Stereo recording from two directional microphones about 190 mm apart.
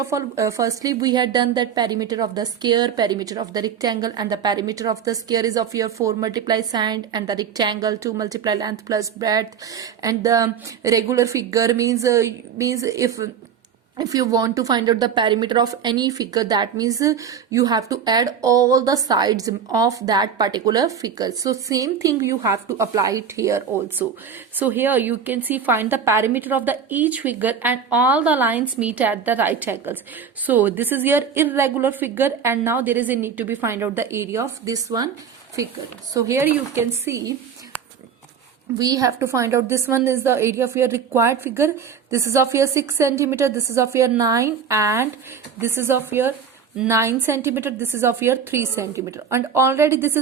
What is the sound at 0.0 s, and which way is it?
A woman's voice, 15° right (ahead or behind).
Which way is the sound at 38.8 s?
20° right (ahead or behind).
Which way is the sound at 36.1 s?
15° right (ahead or behind).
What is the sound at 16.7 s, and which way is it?
Speech, 20° right (ahead or behind).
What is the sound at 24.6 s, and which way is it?
Speech, 10° right (ahead or behind).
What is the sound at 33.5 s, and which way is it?
A woman's voice, 10° right (ahead or behind).